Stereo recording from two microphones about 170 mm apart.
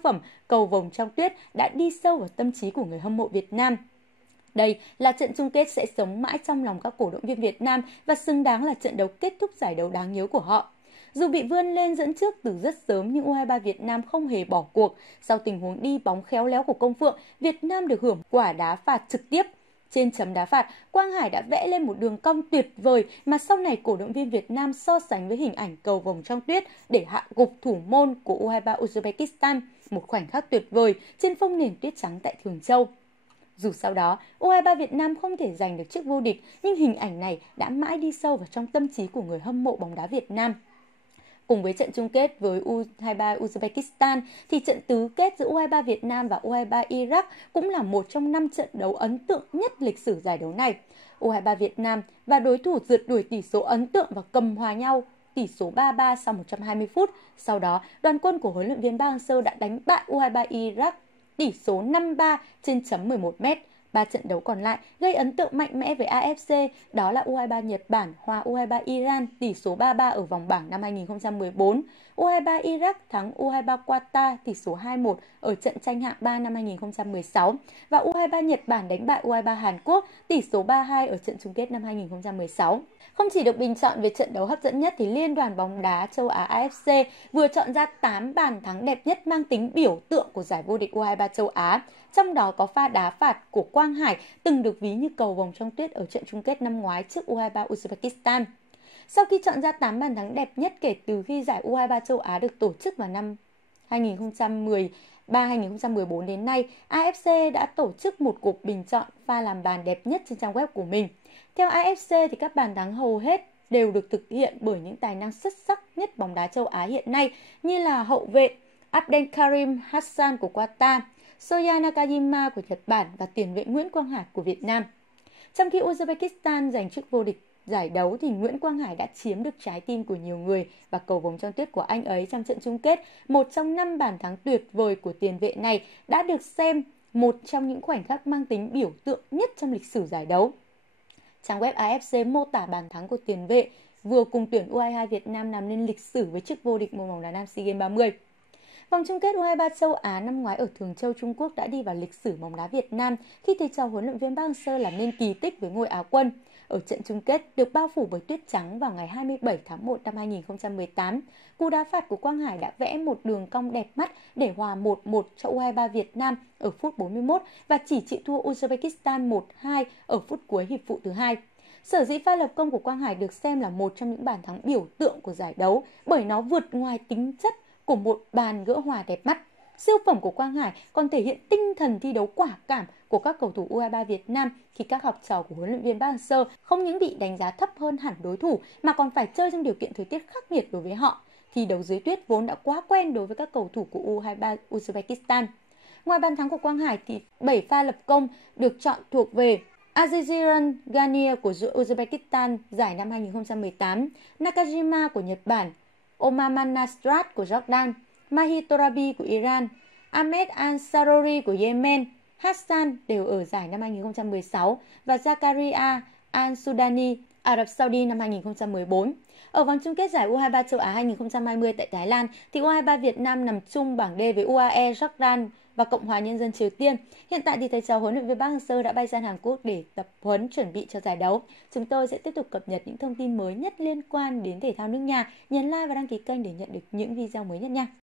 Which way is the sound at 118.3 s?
35° left (ahead or behind).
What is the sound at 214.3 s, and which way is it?
Speech, 35° left (ahead or behind).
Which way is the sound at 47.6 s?
30° left (ahead or behind).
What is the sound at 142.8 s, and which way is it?
A woman's voice, 30° left (ahead or behind).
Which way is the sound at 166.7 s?
25° left (ahead or behind).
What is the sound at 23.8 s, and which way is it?
A woman's voice, 30° left (ahead or behind).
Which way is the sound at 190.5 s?
30° left (ahead or behind).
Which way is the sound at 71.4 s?
25° left (ahead or behind).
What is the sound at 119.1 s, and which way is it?
A woman's voice, 35° left (ahead or behind).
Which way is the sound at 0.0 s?
25° left (ahead or behind).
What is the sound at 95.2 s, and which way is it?
A woman's voice, 30° left (ahead or behind).